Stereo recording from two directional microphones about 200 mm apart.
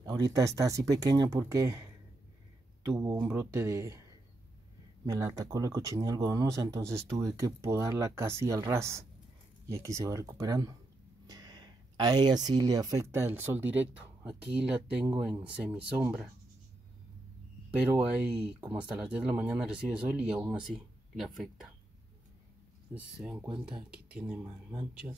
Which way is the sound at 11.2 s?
20° right (ahead or behind).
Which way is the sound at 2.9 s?
20° right (ahead or behind).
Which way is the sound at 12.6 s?
20° right (ahead or behind).